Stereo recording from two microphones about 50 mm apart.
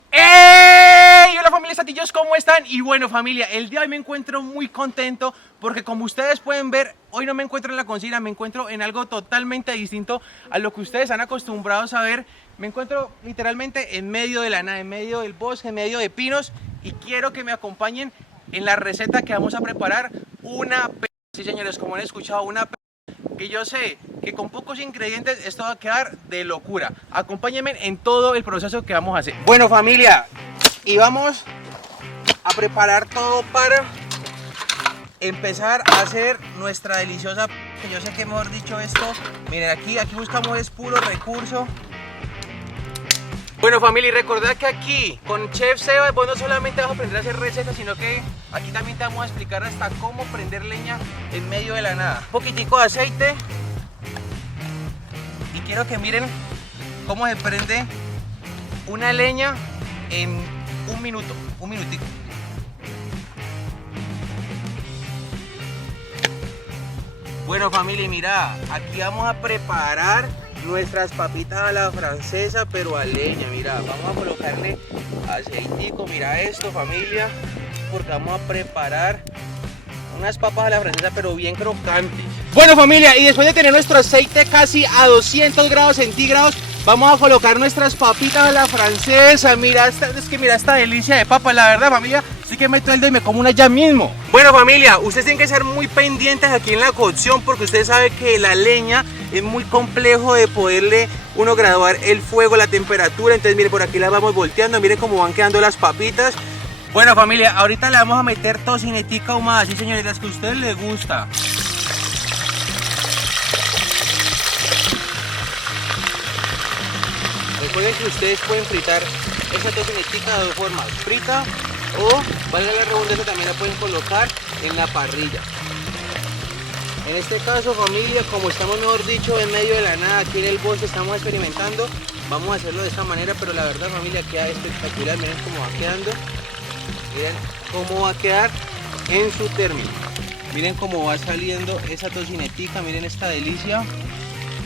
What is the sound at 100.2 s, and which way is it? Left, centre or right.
Speech, right.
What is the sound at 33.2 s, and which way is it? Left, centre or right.
Speech, right.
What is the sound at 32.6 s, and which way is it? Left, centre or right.
Speech, right.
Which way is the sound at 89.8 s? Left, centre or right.
Right.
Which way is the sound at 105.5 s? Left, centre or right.
Right.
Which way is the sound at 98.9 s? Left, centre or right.
Right.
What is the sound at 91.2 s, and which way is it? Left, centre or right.
Speech, centre.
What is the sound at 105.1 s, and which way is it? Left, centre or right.
Speech, right.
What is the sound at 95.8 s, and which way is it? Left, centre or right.
Speech, right.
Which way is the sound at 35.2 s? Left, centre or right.
Right.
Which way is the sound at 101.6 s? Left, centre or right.
Right.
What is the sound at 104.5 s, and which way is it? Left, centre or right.
Speech, right.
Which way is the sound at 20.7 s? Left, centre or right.
Right.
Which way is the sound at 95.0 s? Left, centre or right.
Right.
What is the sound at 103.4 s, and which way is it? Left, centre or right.
Speech, right.